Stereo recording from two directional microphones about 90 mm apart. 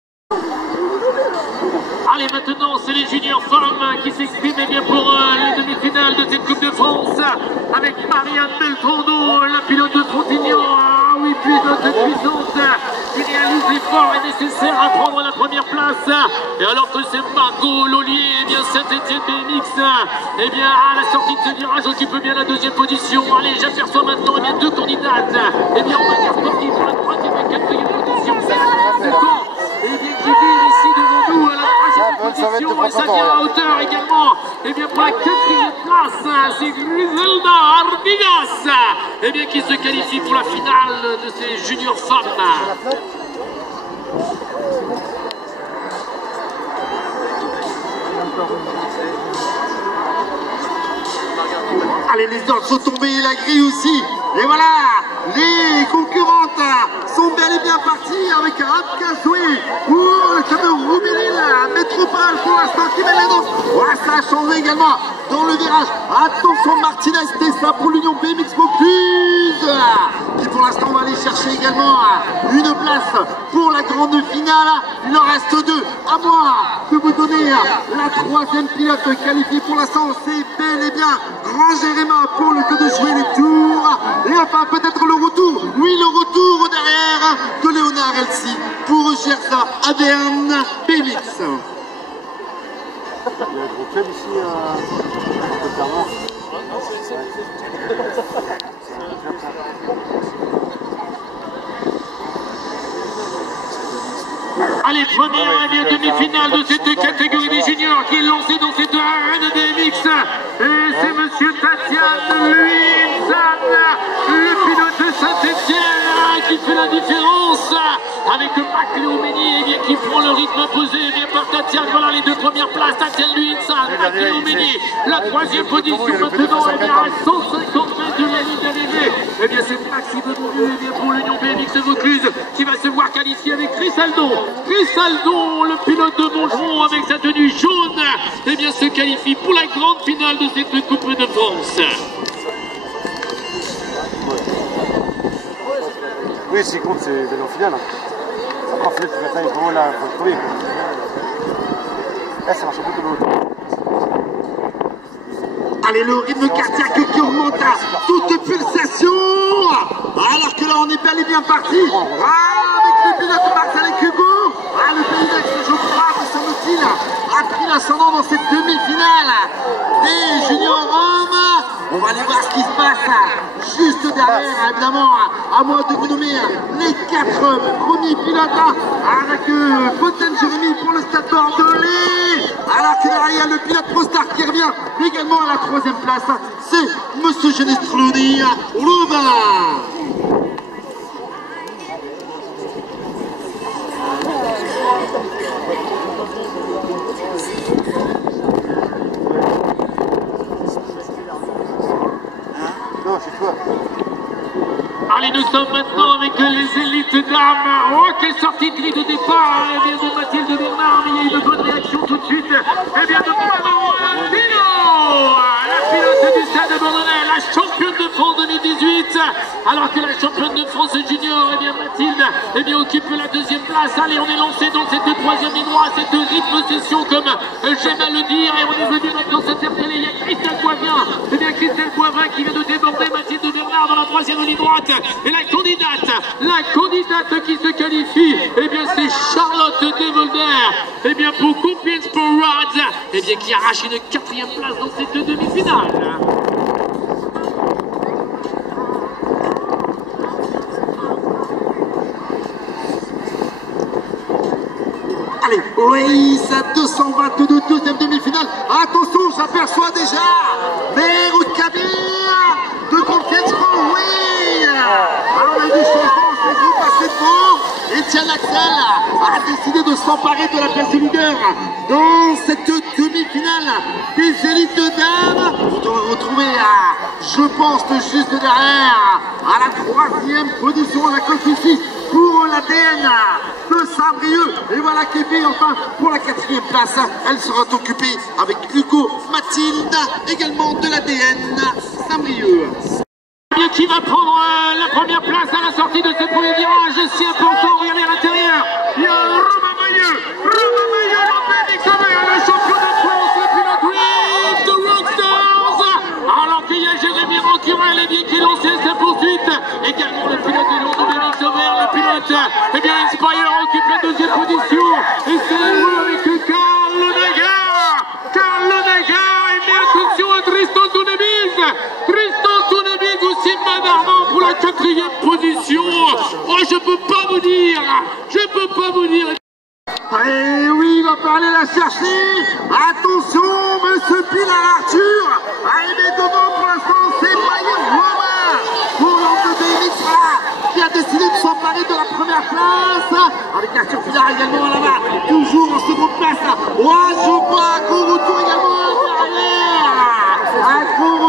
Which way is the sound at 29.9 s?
35° right (ahead or behind).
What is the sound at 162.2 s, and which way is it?
Speech, 40° left (ahead or behind).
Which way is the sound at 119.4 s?
50° left (ahead or behind).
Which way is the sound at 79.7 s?
30° left (ahead or behind).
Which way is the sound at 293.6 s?
10° left (ahead or behind).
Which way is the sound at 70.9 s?
20° right (ahead or behind).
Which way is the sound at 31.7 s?
50° right (ahead or behind).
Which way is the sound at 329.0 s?
Centre (ahead or behind).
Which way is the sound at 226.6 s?
10° right (ahead or behind).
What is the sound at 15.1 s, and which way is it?
Speech, 15° right (ahead or behind).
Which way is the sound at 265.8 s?
25° right (ahead or behind).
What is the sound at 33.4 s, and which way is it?
A man's voice, 20° left (ahead or behind).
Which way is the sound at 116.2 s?
15° right (ahead or behind).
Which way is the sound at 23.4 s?
15° right (ahead or behind).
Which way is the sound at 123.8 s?
30° right (ahead or behind).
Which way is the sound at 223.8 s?
20° right (ahead or behind).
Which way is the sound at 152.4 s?
45° right (ahead or behind).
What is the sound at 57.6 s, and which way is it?
Speech, 35° left (ahead or behind).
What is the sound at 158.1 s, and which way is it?
Speech, 10° left (ahead or behind).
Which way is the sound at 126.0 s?
35° right (ahead or behind).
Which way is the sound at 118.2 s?
25° right (ahead or behind).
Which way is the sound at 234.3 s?
30° left (ahead or behind).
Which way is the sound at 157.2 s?
40° right (ahead or behind).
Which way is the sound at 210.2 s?
30° left (ahead or behind).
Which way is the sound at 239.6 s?
Centre (ahead or behind).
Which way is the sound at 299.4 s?
35° left (ahead or behind).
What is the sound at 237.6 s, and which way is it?
Speech, 10° left (ahead or behind).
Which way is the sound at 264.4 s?
20° left (ahead or behind).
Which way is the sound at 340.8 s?
15° right (ahead or behind).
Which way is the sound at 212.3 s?
35° left (ahead or behind).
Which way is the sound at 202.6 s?
45° right (ahead or behind).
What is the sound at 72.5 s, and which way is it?
A man's voice, 10° right (ahead or behind).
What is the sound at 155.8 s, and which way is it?
A man's voice, 5° left (ahead or behind).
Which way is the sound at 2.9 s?
5° left (ahead or behind).